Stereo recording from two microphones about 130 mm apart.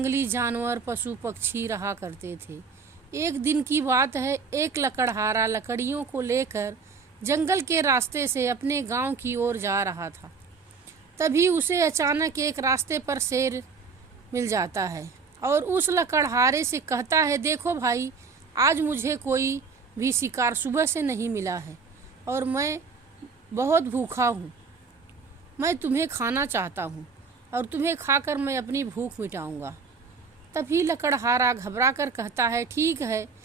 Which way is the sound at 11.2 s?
20° right (ahead or behind).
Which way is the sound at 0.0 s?
20° right (ahead or behind).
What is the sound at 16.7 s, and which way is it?
Speech, 20° right (ahead or behind).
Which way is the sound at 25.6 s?
20° right (ahead or behind).